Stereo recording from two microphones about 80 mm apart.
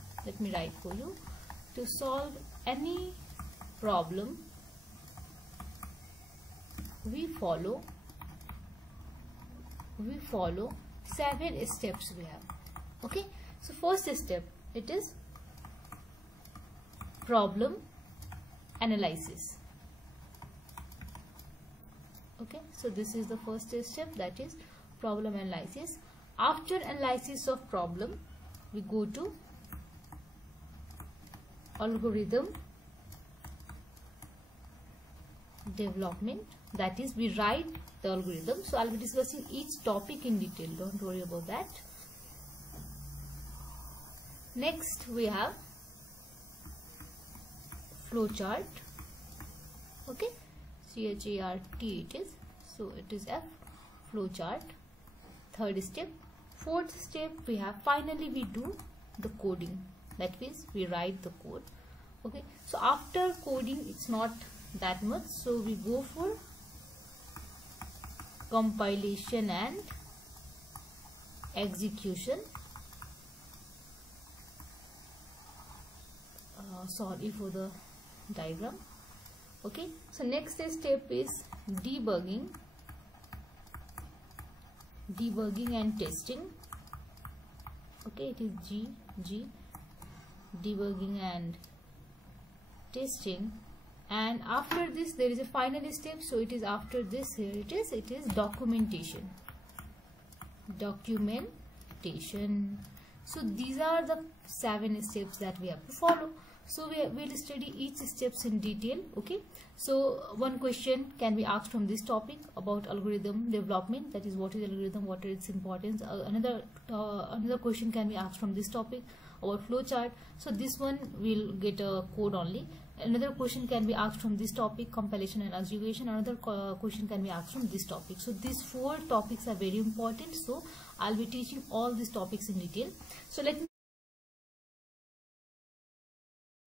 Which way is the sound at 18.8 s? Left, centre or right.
Centre.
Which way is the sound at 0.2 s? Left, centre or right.
Centre.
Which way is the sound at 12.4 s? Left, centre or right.
Left.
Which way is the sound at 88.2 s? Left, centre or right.
Centre.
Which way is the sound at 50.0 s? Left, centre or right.
Centre.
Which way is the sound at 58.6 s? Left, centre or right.
Left.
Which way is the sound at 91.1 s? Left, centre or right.
Centre.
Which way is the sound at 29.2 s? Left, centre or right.
Left.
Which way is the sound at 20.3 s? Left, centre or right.
Left.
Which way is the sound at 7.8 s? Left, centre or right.
Left.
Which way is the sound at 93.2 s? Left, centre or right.
Centre.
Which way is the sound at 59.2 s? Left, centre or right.
Centre.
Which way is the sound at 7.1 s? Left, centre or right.
Centre.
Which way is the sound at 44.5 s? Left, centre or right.
Centre.